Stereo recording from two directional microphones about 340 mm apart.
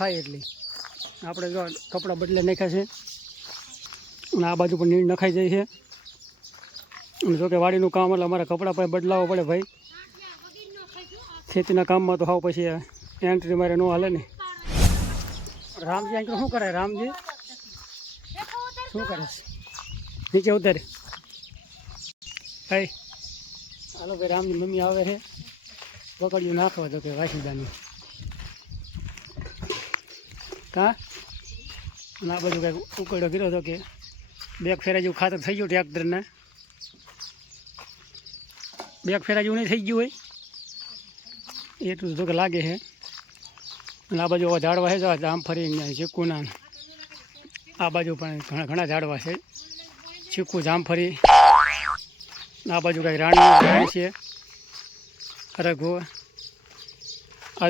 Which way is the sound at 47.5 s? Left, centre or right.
Centre.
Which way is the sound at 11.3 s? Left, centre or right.
Centre.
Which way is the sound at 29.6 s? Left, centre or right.
Centre.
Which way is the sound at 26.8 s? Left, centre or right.
Left.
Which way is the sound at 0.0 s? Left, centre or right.
Centre.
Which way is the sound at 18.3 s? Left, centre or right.
Centre.